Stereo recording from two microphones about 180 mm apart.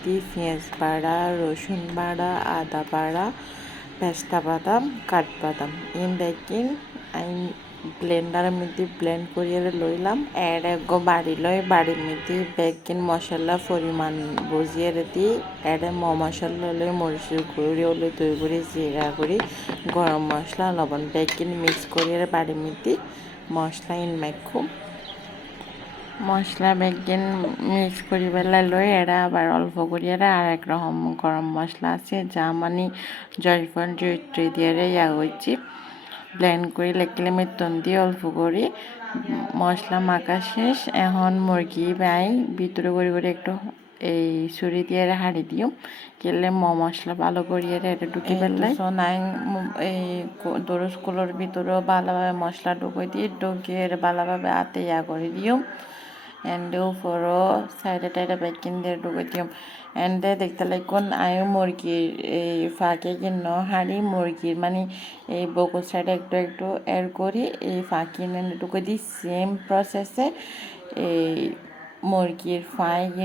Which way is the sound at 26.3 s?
15° left (ahead or behind).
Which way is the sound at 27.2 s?
5° left (ahead or behind).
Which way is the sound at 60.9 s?
5° right (ahead or behind).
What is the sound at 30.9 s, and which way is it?
Speech, 20° left (ahead or behind).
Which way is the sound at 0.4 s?
Centre (ahead or behind).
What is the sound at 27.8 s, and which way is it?
Speech, 15° left (ahead or behind).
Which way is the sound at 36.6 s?
10° left (ahead or behind).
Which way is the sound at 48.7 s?
Centre (ahead or behind).